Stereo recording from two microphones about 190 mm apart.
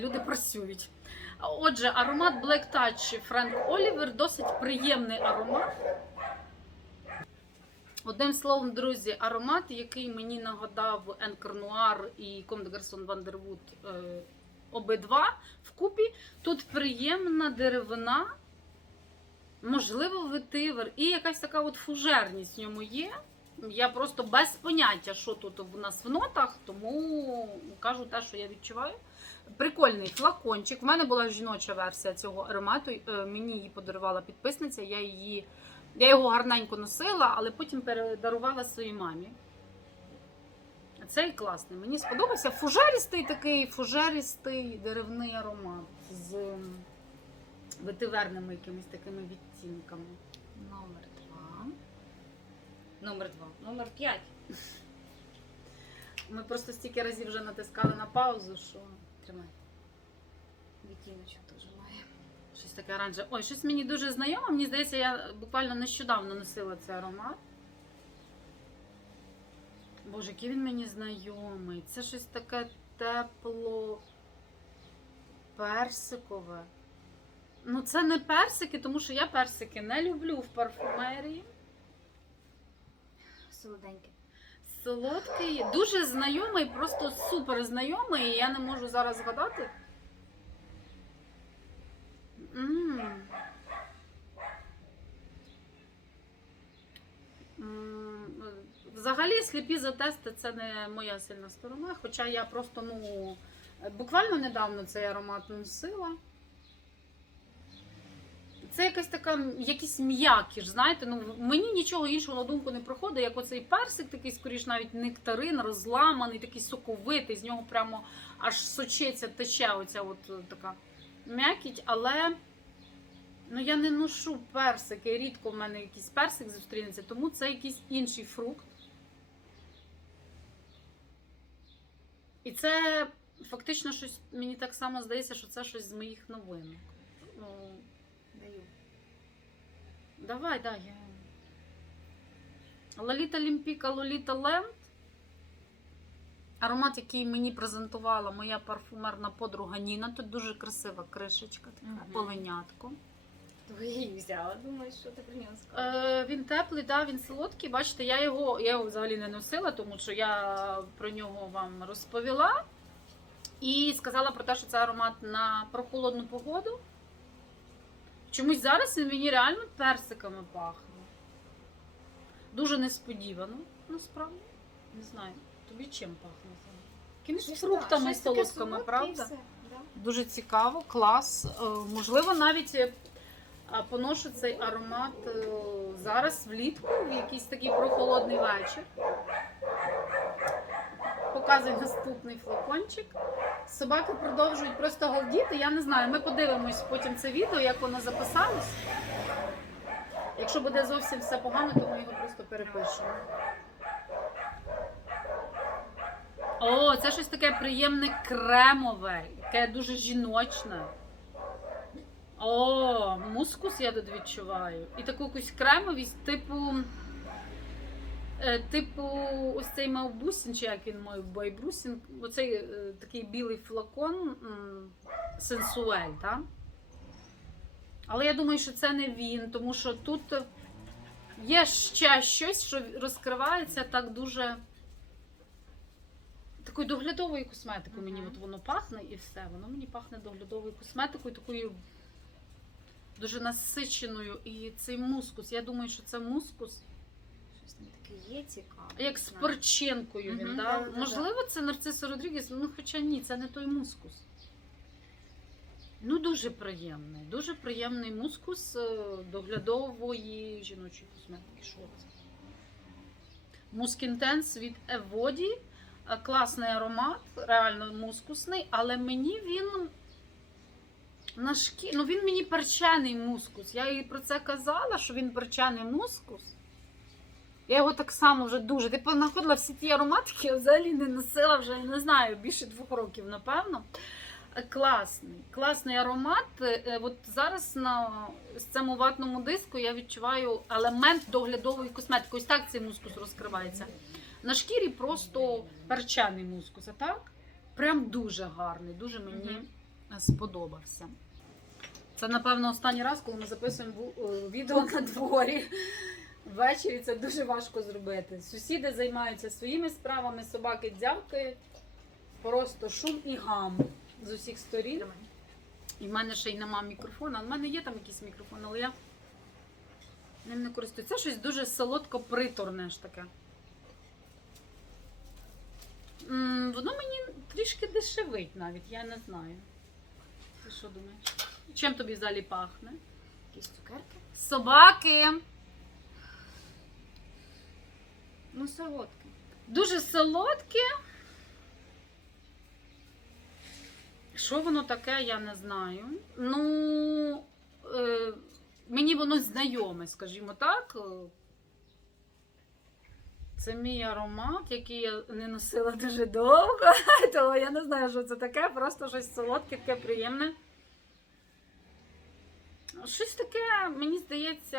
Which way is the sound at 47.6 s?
10° left (ahead or behind).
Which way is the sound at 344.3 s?
10° left (ahead or behind).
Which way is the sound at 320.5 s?
10° left (ahead or behind).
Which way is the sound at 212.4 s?
10° left (ahead or behind).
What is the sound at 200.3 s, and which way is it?
A woman's voice, 10° left (ahead or behind).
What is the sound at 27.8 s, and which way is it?
A woman's voice, 10° left (ahead or behind).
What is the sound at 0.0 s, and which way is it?
Speech, 10° left (ahead or behind).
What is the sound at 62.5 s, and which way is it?
Speech, 10° left (ahead or behind).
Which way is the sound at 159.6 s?
5° left (ahead or behind).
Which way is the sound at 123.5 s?
10° left (ahead or behind).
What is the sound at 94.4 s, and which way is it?
Dog, 35° left (ahead or behind).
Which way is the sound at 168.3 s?
10° left (ahead or behind).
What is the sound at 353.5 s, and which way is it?
Speech, 10° left (ahead or behind).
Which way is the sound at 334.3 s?
10° left (ahead or behind).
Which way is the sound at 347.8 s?
10° left (ahead or behind).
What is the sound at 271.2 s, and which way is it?
A woman's voice, 10° left (ahead or behind).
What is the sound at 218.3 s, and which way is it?
A woman's voice, 10° left (ahead or behind).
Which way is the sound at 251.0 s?
5° left (ahead or behind).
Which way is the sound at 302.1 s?
10° left (ahead or behind).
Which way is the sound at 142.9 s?
10° left (ahead or behind).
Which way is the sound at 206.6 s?
5° left (ahead or behind).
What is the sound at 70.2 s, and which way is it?
A woman's voice, 10° left (ahead or behind).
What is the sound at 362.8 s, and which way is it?
Speech, 10° left (ahead or behind).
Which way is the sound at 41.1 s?
10° left (ahead or behind).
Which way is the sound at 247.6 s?
20° right (ahead or behind).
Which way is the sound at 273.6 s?
5° left (ahead or behind).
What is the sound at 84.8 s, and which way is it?
A woman's voice, 5° left (ahead or behind).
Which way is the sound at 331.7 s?
5° left (ahead or behind).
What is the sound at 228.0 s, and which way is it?
Speech, 10° left (ahead or behind).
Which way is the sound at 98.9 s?
10° left (ahead or behind).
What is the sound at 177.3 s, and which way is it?
Speech, centre (ahead or behind).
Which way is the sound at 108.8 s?
10° left (ahead or behind).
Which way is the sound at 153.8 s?
20° right (ahead or behind).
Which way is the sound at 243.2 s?
10° left (ahead or behind).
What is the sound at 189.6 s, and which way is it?
Dog, 35° left (ahead or behind).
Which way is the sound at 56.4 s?
15° left (ahead or behind).